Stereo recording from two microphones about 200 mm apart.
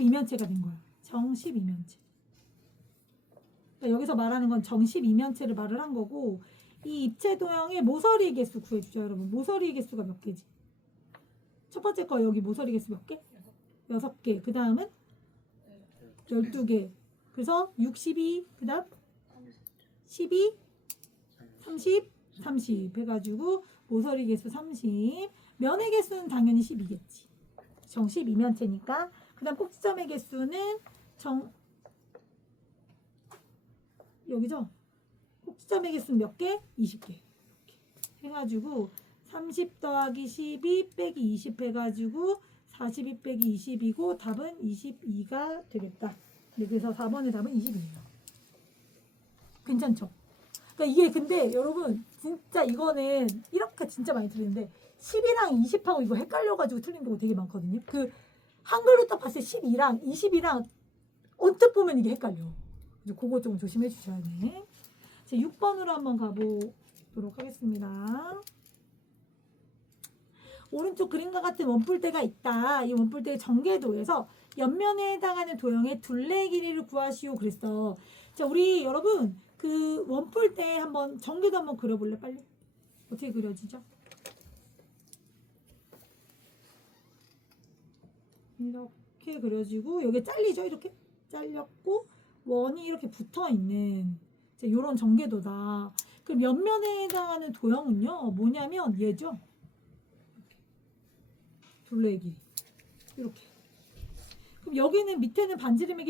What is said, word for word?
이면체가 된 거야. 정십이면체. 그러니까 여기서 말하는 건 정십이면체를 말을 한 거고, 이 입체 도형의 모서리 개수 구해주죠, 여러분. 모서리 개수가 몇 개지? 첫 번째 거 여기 모서리 개수 몇 개? 여섯 개. 그 다음은 열두 개. 그래서 육십이, 그 다음 십이, 삼십, 삼십 해가지고 모서리 개수 삼십. 면의 개수는 당연히 십이겠지. 정십이면체니까. 그 다음 꼭지점의 개수는 정 여기죠? 꼭지점의 개수는 몇 개? 이십 개. 이렇게 해가지고 삼십 더하기 십이 빼기 이십 해가지고 사십이 빼기 이십이고 답은 이십이가 되겠다. 네, 그래서 사 번의 답은 이십이에요. 괜찮죠? 그러니까 이게 근데 여러분 진짜 이거는 이렇게 진짜 많이 틀리는데 십이랑 이십하고 이거 헷갈려가지고 틀린 경우 되게 많거든요. 그 한글로 딱 봤을 때 십이랑 이십이랑 언뜻 보면 이게 헷갈려. 그거 좀 조심해 주셔야 돼. 자, 육 번으로 한번 가보도록 하겠습니다. 오른쪽 그림과 같은 원뿔대가 있다. 이 원뿔대의 전개도에서 옆면에 해당하는 도형의 둘레 길이를 구하시오 그랬어. 자, 우리 여러분 그 원뿔대 한번 전개도 한번 그려볼래 빨리? 어떻게 그려지죠? 이렇게 그려지고 여기 잘리죠? 이렇게 잘렸고 원이 이렇게 붙어있는 이런 전개도다. 그럼 옆면에 해당하는 도형은요 뭐냐면 얘죠. 둘레 길이 이렇게. 그럼 여기는 밑에는 반지름의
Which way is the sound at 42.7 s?
30° left (ahead or behind).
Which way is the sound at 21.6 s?
30° left (ahead or behind).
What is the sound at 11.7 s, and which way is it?
Speech, 30° left (ahead or behind).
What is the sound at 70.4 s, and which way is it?
A woman's voice, 25° left (ahead or behind).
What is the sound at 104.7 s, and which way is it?
Speech, 30° left (ahead or behind).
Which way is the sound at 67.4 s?
20° left (ahead or behind).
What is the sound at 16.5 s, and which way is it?
Speech, 30° left (ahead or behind).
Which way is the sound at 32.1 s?
60° left (ahead or behind).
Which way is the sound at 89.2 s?
30° left (ahead or behind).